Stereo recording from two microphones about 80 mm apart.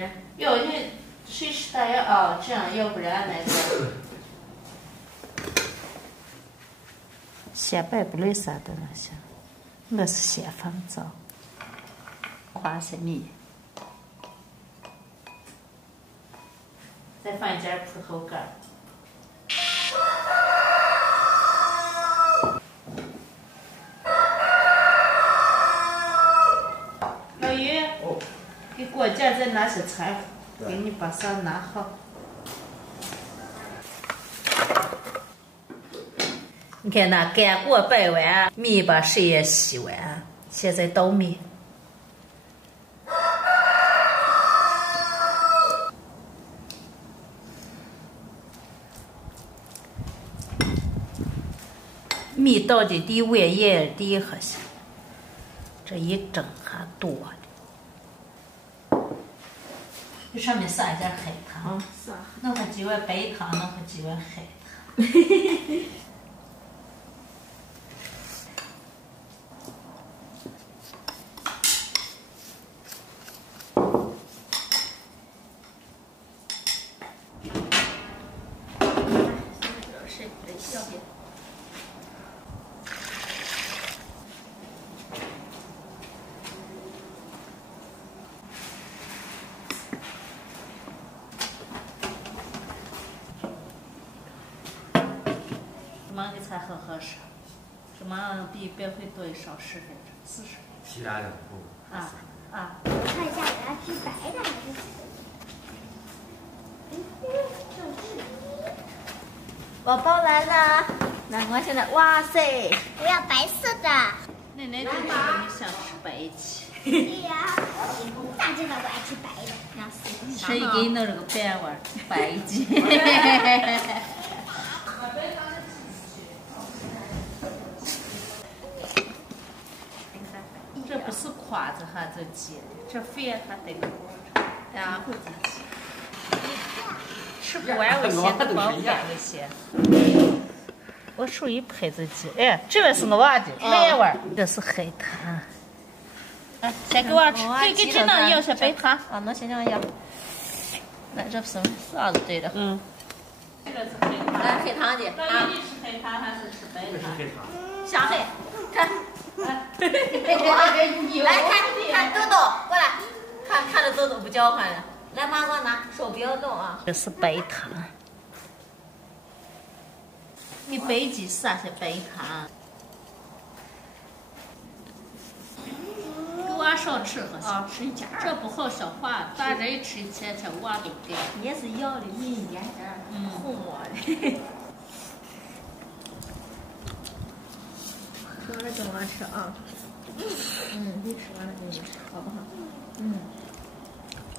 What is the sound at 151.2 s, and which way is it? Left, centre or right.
A woman's voice, centre.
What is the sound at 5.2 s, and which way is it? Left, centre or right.
Dishes, left.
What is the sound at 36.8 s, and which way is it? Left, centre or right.
A woman's voice, right.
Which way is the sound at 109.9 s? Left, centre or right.
Left.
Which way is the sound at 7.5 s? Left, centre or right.
Right.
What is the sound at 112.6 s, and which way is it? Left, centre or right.
A child's voice, centre.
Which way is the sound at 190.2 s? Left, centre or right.
Right.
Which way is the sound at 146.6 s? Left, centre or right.
Centre.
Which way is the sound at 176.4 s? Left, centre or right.
Centre.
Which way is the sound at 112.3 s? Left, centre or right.
Left.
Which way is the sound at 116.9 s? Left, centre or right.
Centre.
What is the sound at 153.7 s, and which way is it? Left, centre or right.
A woman's voice, centre.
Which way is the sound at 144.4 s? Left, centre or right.
Centre.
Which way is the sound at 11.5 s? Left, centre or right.
Centre.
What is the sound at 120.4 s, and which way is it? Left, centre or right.
A woman's voice, centre.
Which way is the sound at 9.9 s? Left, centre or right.
Right.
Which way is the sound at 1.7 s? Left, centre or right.
Centre.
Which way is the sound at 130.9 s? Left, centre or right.
Centre.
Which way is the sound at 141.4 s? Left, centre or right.
Centre.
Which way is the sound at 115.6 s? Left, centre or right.
Left.